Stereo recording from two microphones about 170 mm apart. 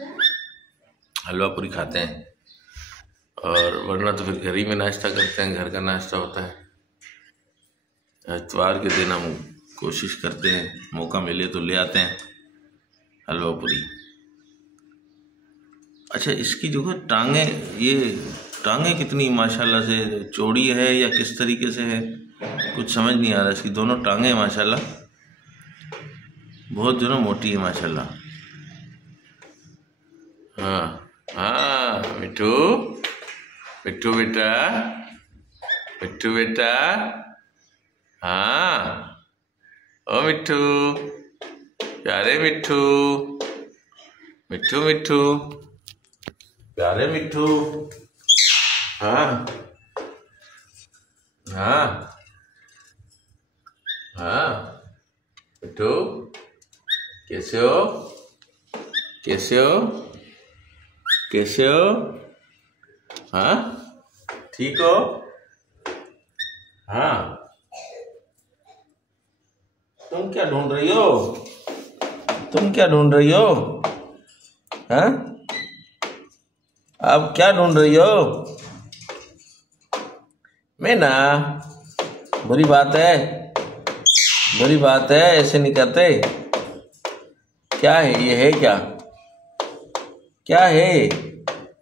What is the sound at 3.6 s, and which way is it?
A man's voice, 5° right (ahead or behind).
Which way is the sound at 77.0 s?
Centre (ahead or behind).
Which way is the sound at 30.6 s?
Centre (ahead or behind).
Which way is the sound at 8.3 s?
15° right (ahead or behind).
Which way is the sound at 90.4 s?
Centre (ahead or behind).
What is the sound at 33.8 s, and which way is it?
A man's voice, 10° right (ahead or behind).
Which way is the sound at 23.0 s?
10° right (ahead or behind).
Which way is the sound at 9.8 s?
15° right (ahead or behind).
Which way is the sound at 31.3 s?
5° right (ahead or behind).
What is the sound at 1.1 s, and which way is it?
Speech, centre (ahead or behind).